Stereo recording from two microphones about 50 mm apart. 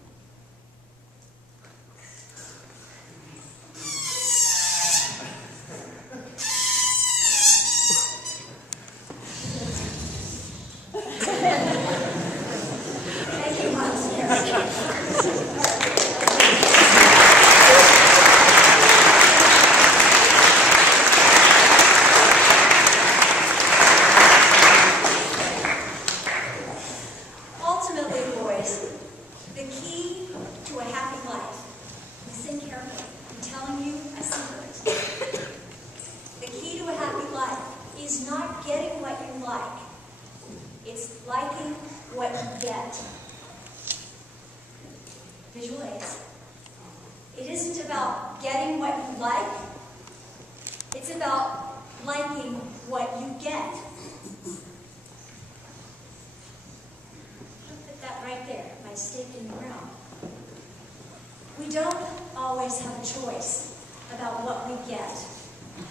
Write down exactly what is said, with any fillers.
Visual aids. It isn't about getting what you like. It's about liking what you get. I'll put that right there, my stake in the ground. We don't always have a choice about what we get.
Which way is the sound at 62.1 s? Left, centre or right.
Centre.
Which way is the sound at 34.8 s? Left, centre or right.
Left.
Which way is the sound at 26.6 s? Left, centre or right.
Centre.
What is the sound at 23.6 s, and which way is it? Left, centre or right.
Applause, centre.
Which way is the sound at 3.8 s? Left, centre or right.
Centre.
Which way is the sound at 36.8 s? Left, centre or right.
Centre.